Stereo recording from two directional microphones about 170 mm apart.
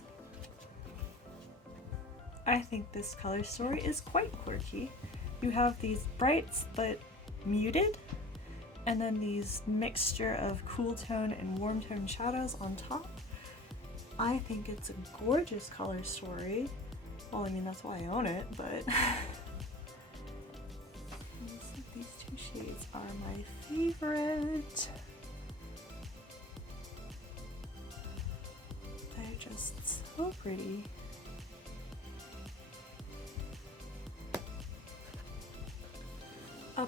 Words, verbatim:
I think this color story is quite quirky. You have these brights but muted, and then these mixture of cool tone and warm tone shadows on top. I think it's a gorgeous color story. Well, I mean, that's why I own it, but these two shades are my favorite. They're just so pretty. Up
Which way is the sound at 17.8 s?
35° left (ahead or behind).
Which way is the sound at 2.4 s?
40° left (ahead or behind).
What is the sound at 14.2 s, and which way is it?
A woman's voice, 35° left (ahead or behind).